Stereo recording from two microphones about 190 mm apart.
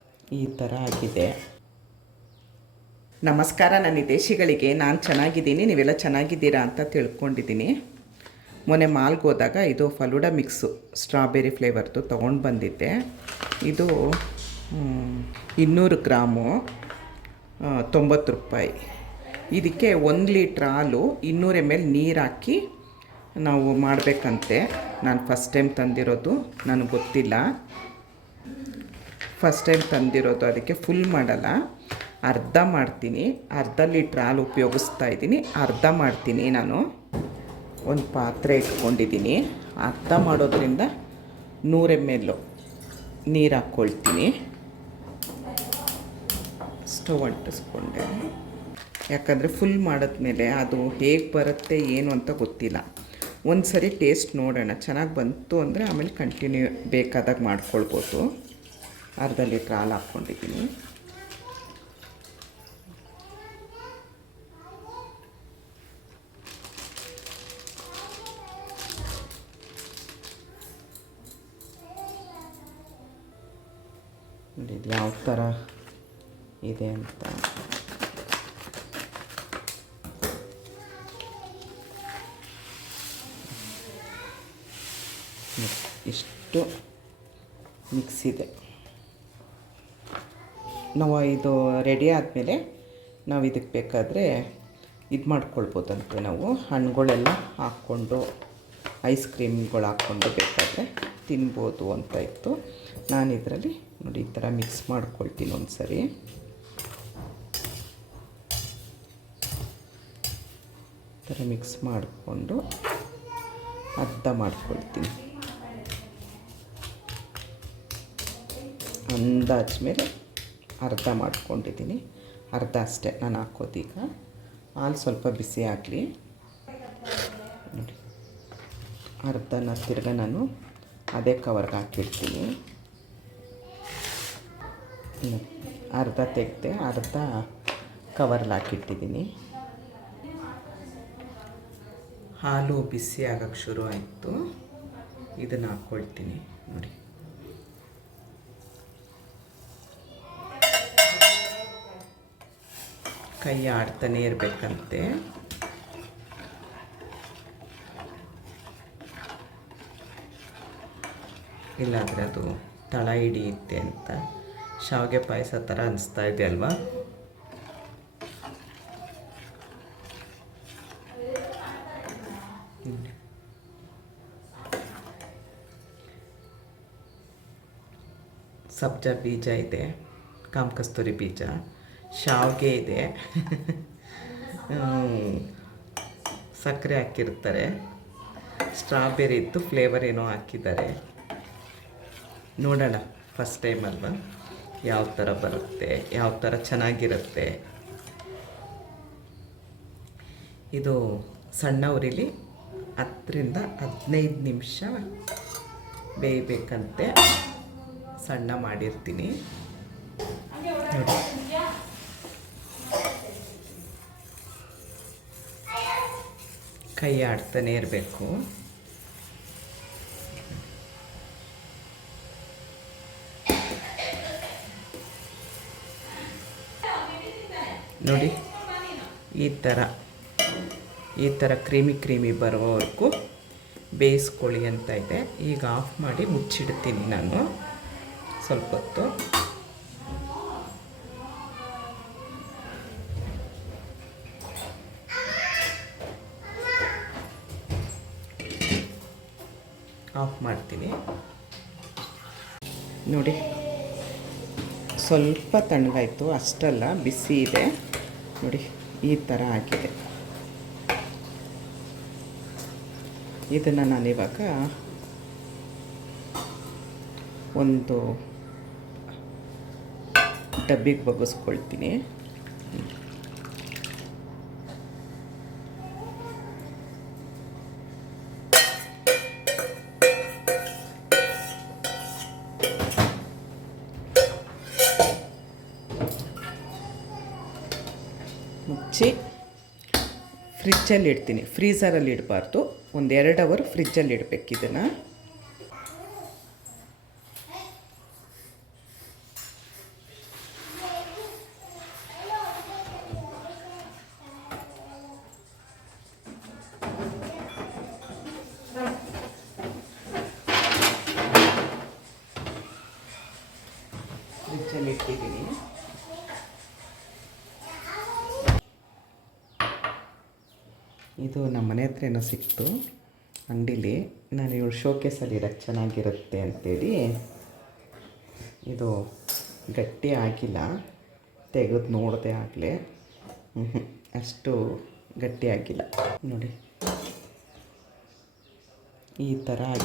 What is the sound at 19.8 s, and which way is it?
Speech, 60° right (ahead or behind).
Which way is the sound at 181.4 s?
70° right (ahead or behind).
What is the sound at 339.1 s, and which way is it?
Speech, 30° right (ahead or behind).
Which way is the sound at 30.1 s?
60° right (ahead or behind).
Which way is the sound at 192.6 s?
70° right (ahead or behind).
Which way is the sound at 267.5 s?
50° right (ahead or behind).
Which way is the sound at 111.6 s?
35° right (ahead or behind).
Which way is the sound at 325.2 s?
30° right (ahead or behind).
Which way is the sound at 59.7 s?
60° right (ahead or behind).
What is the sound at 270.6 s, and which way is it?
A woman's voice, 45° right (ahead or behind).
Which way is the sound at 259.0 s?
45° right (ahead or behind).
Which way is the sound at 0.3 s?
30° right (ahead or behind).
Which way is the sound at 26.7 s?
50° right (ahead or behind).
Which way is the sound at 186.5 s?
70° right (ahead or behind).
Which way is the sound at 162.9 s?
65° right (ahead or behind).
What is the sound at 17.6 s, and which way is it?
Speech, 60° right (ahead or behind).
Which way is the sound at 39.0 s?
30° right (ahead or behind).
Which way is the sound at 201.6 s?
70° right (ahead or behind).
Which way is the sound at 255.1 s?
45° right (ahead or behind).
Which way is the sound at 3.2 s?
65° right (ahead or behind).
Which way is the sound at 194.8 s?
70° right (ahead or behind).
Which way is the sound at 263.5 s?
45° right (ahead or behind).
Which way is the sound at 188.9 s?
70° right (ahead or behind).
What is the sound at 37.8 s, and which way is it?
Speech, 20° left (ahead or behind).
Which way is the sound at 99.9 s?
5° right (ahead or behind).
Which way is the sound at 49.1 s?
60° right (ahead or behind).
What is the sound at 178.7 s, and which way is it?
Speech, 65° right (ahead or behind).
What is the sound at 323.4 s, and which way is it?
Speech, 55° right (ahead or behind).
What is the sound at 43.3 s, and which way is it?
Speech, 35° right (ahead or behind).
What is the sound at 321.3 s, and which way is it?
Speech, 40° right (ahead or behind).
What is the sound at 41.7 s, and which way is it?
Speech, 40° right (ahead or behind).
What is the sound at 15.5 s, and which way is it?
Speech, 55° right (ahead or behind).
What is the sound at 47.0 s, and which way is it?
Speech, 45° right (ahead or behind).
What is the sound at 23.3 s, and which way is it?
Speech, 55° right (ahead or behind).